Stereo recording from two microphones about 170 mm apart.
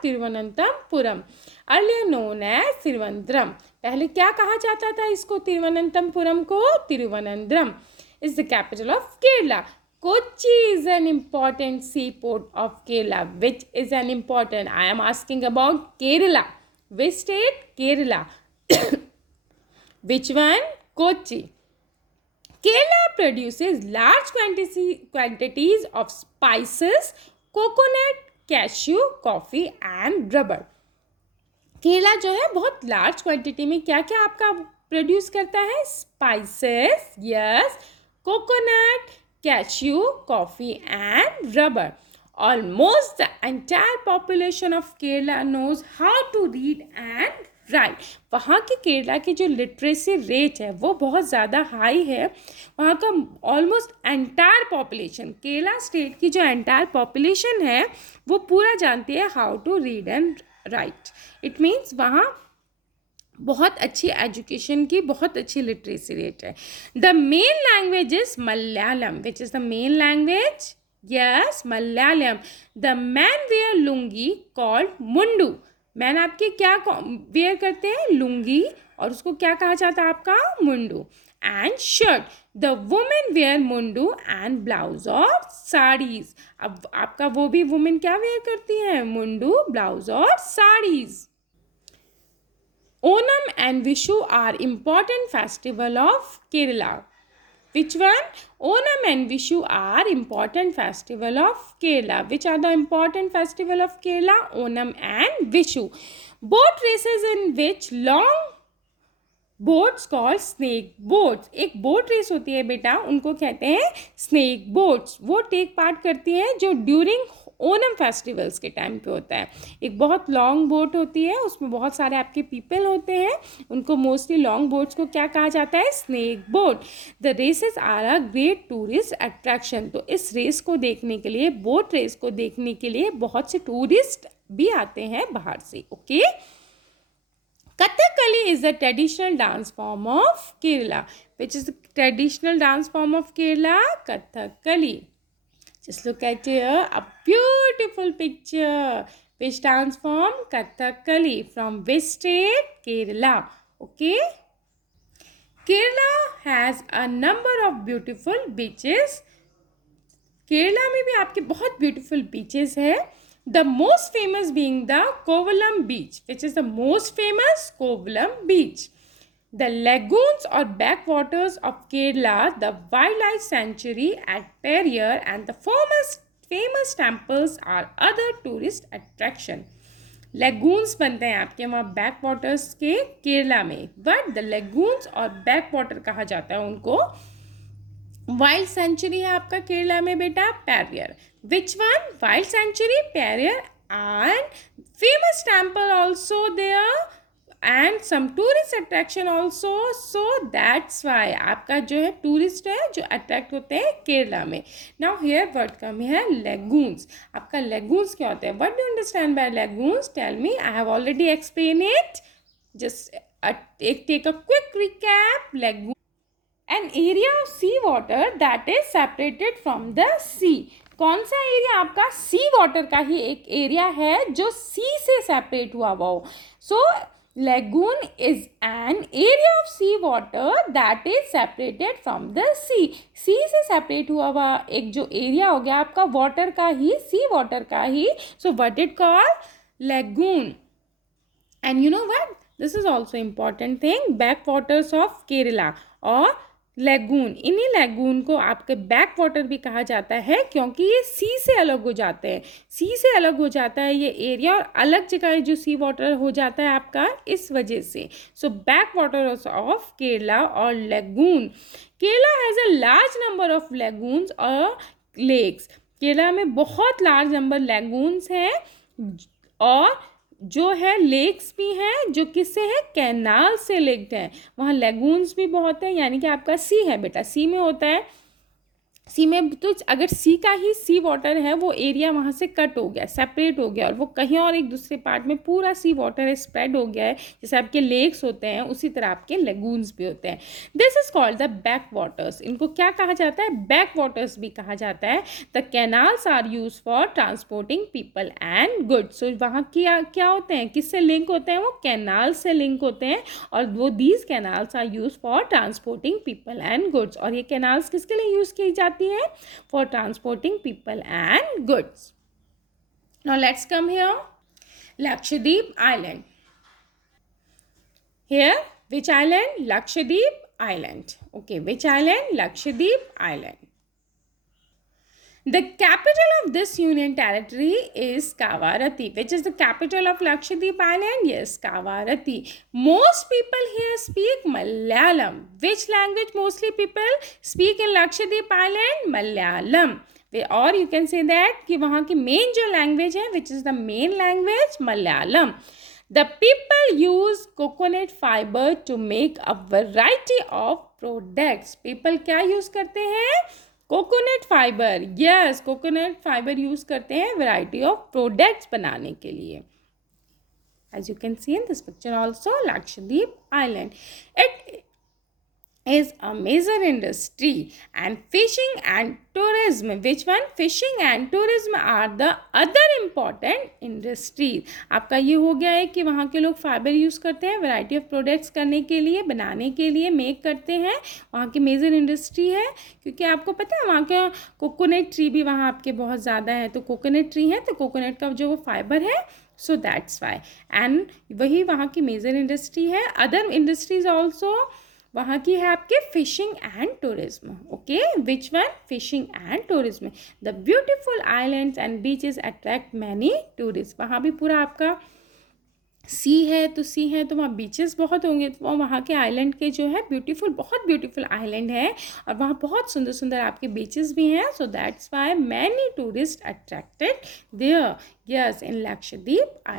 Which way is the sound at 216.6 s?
35° right (ahead or behind).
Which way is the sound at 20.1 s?
35° right (ahead or behind).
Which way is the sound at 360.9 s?
50° right (ahead or behind).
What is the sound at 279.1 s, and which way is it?
A woman's voice, 40° right (ahead or behind).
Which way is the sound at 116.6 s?
35° right (ahead or behind).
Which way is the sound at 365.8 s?
45° right (ahead or behind).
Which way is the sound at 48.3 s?
35° right (ahead or behind).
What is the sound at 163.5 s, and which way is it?
A woman's voice, 40° right (ahead or behind).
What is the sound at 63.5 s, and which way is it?
A woman's voice, 55° right (ahead or behind).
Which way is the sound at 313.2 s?
50° right (ahead or behind).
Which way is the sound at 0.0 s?
35° right (ahead or behind).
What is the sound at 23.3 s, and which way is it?
A woman's voice, 35° right (ahead or behind).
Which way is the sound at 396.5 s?
50° right (ahead or behind).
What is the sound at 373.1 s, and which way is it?
A woman's voice, 45° right (ahead or behind).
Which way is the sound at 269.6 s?
40° right (ahead or behind).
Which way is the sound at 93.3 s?
40° right (ahead or behind).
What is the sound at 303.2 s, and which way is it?
A woman's voice, 40° right (ahead or behind).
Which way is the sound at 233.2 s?
30° right (ahead or behind).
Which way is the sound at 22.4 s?
35° right (ahead or behind).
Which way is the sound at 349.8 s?
35° right (ahead or behind).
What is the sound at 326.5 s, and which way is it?
A woman's voice, 40° right (ahead or behind).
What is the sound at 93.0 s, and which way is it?
Speech, 40° right (ahead or behind).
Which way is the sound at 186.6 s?
45° right (ahead or behind).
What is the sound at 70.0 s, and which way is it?
A woman's voice, 50° right (ahead or behind).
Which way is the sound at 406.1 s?
50° right (ahead or behind).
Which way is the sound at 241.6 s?
45° right (ahead or behind).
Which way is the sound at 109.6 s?
40° right (ahead or behind).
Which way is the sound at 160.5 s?
50° right (ahead or behind).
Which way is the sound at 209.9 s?
45° right (ahead or behind).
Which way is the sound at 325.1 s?
45° right (ahead or behind).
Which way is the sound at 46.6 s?
70° right (ahead or behind).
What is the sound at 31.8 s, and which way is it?
A woman's voice, 35° right (ahead or behind).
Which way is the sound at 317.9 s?
40° right (ahead or behind).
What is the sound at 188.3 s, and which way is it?
A woman's voice, 45° right (ahead or behind).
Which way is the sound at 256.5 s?
45° right (ahead or behind).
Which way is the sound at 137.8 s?
40° right (ahead or behind).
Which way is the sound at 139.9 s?
35° right (ahead or behind).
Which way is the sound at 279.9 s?
40° right (ahead or behind).